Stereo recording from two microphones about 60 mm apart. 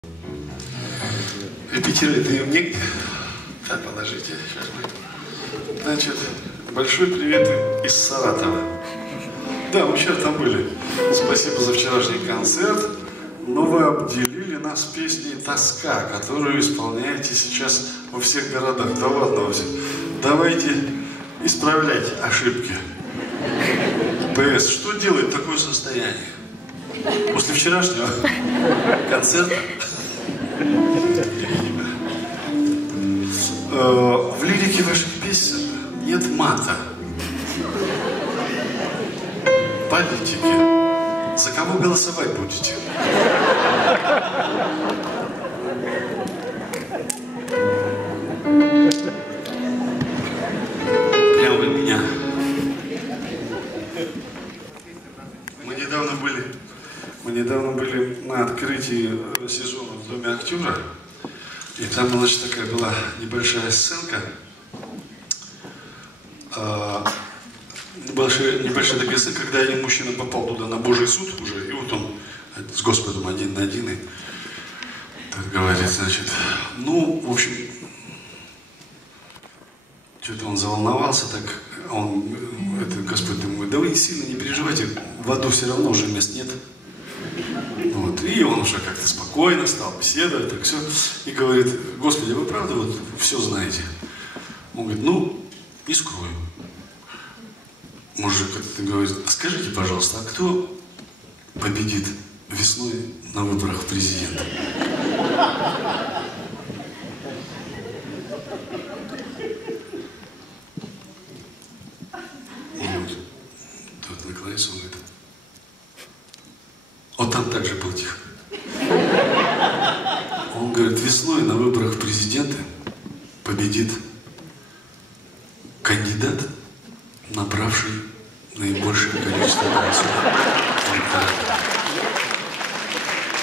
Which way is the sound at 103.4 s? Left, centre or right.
Left.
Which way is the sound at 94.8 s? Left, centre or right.
Left.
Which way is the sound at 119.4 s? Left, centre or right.
Right.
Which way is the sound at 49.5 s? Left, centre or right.
Centre.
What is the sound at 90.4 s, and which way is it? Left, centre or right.
A man's voice, left.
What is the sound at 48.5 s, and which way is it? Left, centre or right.
Music, left.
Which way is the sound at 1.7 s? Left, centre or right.
Left.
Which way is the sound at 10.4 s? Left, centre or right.
Left.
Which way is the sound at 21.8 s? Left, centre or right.
Left.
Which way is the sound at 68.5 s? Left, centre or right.
Left.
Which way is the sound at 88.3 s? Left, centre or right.
Left.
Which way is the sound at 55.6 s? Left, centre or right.
Left.